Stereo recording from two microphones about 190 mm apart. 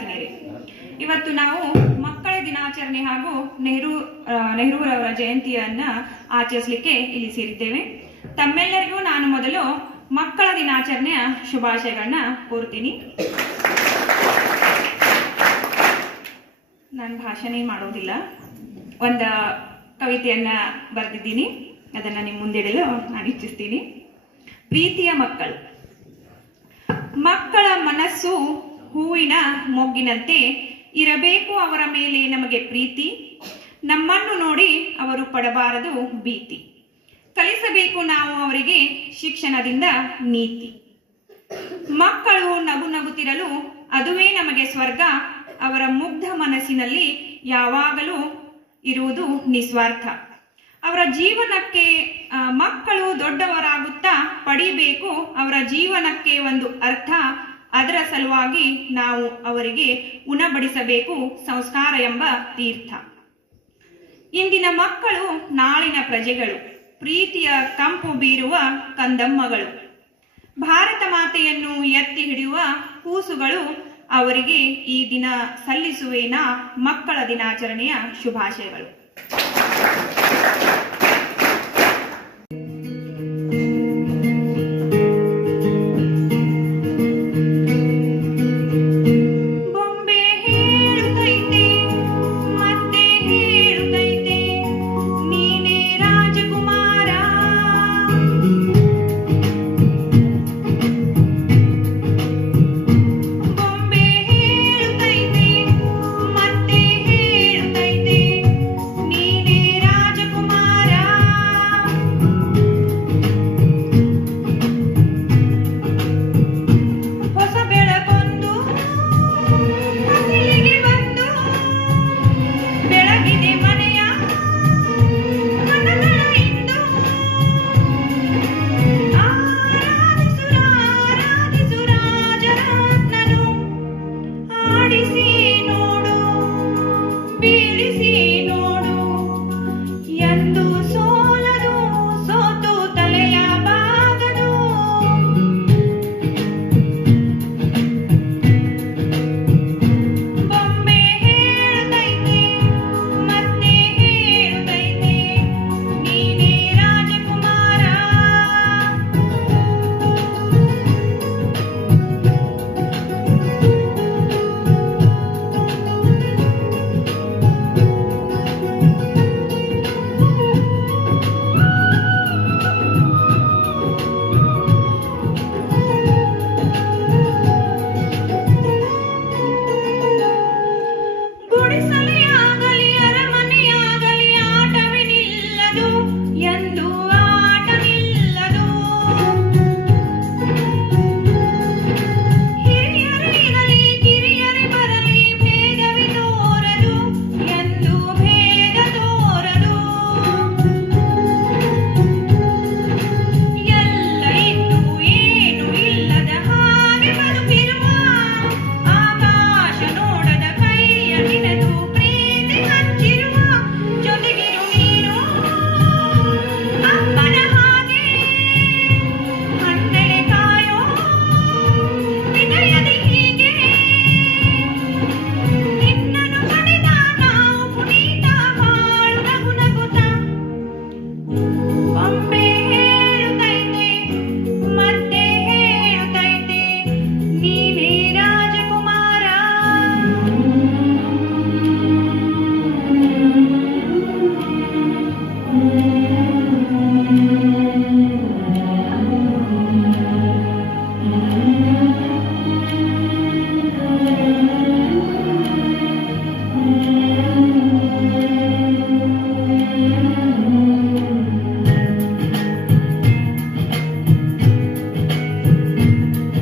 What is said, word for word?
ಇವತ್ತು ನಾವು ಮಕ್ಕಳ ದಿನಾಚರಣೆ ಹಾಗೂ ನೆಹರು ನೆಹರೂರವರ ಜಯಂತಿಯನ್ನ ಆಚರಿಸಲಿಕ್ಕೆ ಇಲ್ಲಿ ಸೇರಿದ್ದೇವೆ. ತಮ್ಮೆಲ್ಲರಿಗೂ ನಾನು ಮೊದಲು ಮಕ್ಕಳ ದಿನಾಚರಣೆಯ ಶುಭಾಶಯಗಳನ್ನ ಕೋರ್ತೀನಿ. ನಾನು ಭಾಷಣ ಮಾಡೋದಿಲ್ಲ, ಒಂದು ಕವಿತೆಯನ್ನ ಬರೆದಿದ್ದೀನಿ, ಅದನ್ನ ನಿಮ್ಮ ಮುಂದಿಡಲು ನಾನು ಇಚ್ಛಿಸ್ತೀನಿ. ಪ್ರೀತಿಯ ಮಕ್ಕಳು. ಮಕ್ಕಳ ಮನಸ್ಸು ಹೂವಿನ ಮೊಗ್ಗಿನಂತೆ ಇರಬೇಕು, ಅವರ ಮೇಲೆ ನಮಗೆ ಪ್ರೀತಿ. ನಮ್ಮನ್ನು ನೋಡಿ ಅವರು ಪಡಬಾರದು ಭೀತಿ. ಕಲಿಸಬೇಕು ನಾವು ಅವರಿಗೆ ಶಿಕ್ಷಣದಿಂದ ನೀತಿ. ಮಕ್ಕಳು ನಗು ನಗುತ್ತಿರಲು ಅದುವೇ ನಮಗೆ ಸ್ವರ್ಗ. ಅವರ ಮುಗ್ಧ ಮನಸ್ಸಿನಲ್ಲಿ ಯಾವಾಗಲೂ ಇರುವುದು ನಿಸ್ವಾರ್ಥ. ಅವರ ಜೀವನಕ್ಕೆ ಮಕ್ಕಳು ದೊಡ್ಡವರಾಗುತ್ತಾ ಪಡಿಬೇಕು ಅವರ ಜೀವನಕ್ಕೆ ಒಂದು ಅರ್ಥ. ಅದರ ಸಲುವಾಗಿ ನಾವು ಅವರಿಗೆ ಉಣಬಡಿಸಬೇಕು ಸಂಸ್ಕಾರ ಎಂಬ ತೀರ್ಥ. ಇಂದಿನ ಮಕ್ಕಳು ನಾಳಿನ ಪ್ರಜೆಗಳು, ಪ್ರೀತಿಯ ಕಂಪು ಬೀರುವ ಕಂದಮ್ಮಗಳು. ಭಾರತ ಮಾತೆಯನ್ನು ಎತ್ತಿ ಹಿಡಿಯುವ ಕೂಸುಗಳು. ಅವರಿಗೆ ಈ ದಿನ ಸಲ್ಲಿಸುವೇನ ಮಕ್ಕಳ ದಿನಾಚರಣೆಯ ಶುಭಾಶಯಗಳು.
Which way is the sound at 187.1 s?
45° right (ahead or behind).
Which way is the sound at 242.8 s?
45° right (ahead or behind).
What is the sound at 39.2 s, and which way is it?
A woman's voice, 40° right (ahead or behind).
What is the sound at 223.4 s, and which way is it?
Music, 45° right (ahead or behind).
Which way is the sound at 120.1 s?
50° right (ahead or behind).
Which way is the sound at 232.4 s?
45° right (ahead or behind).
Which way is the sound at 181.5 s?
45° right (ahead or behind).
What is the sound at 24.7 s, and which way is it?
A woman's voice, 40° right (ahead or behind).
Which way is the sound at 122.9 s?
50° right (ahead or behind).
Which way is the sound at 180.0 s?
50° right (ahead or behind).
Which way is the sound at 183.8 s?
45° right (ahead or behind).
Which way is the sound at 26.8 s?
40° right (ahead or behind).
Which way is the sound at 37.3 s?
40° right (ahead or behind).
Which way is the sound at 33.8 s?
40° right (ahead or behind).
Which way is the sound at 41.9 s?
40° right (ahead or behind).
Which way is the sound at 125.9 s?
50° right (ahead or behind).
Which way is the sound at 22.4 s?
35° right (ahead or behind).